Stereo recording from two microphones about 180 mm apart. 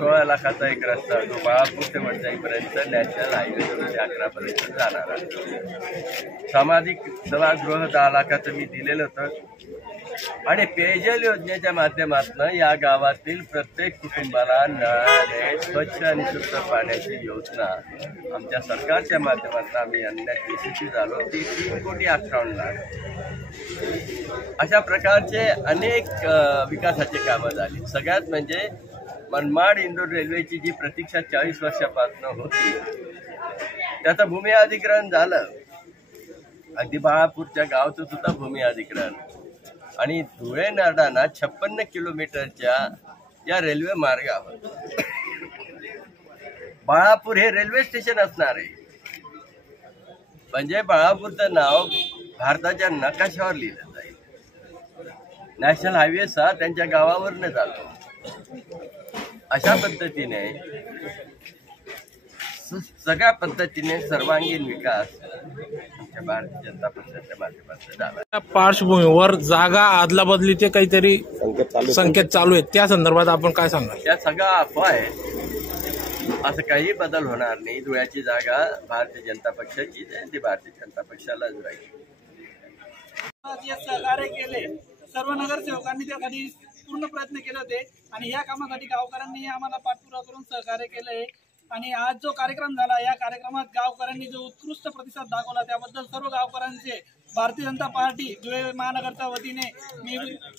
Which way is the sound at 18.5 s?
15° right (ahead or behind).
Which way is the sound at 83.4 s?
Centre (ahead or behind).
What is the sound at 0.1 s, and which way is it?
A man's voice, 15° right (ahead or behind).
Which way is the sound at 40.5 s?
Centre (ahead or behind).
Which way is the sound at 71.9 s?
15° left (ahead or behind).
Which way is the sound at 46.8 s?
10° right (ahead or behind).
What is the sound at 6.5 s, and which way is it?
A man's voice, 10° right (ahead or behind).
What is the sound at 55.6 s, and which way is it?
A man's voice, 20° right (ahead or behind).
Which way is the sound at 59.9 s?
15° right (ahead or behind).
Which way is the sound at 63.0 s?
10° right (ahead or behind).